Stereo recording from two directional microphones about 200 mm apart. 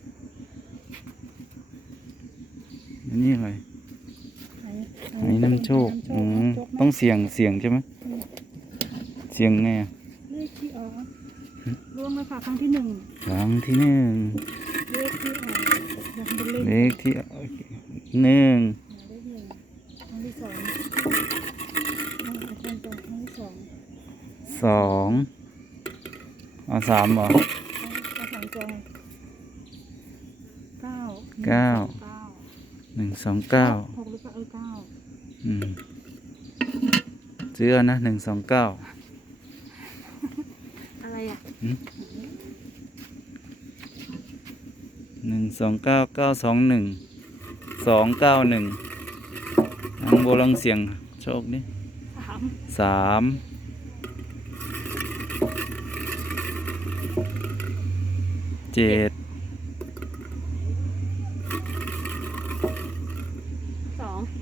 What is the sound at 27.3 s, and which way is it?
Speech, centre (ahead or behind).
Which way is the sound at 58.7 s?
25° left (ahead or behind).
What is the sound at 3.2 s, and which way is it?
Speech, 10° left (ahead or behind).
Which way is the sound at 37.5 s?
20° left (ahead or behind).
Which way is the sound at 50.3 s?
30° left (ahead or behind).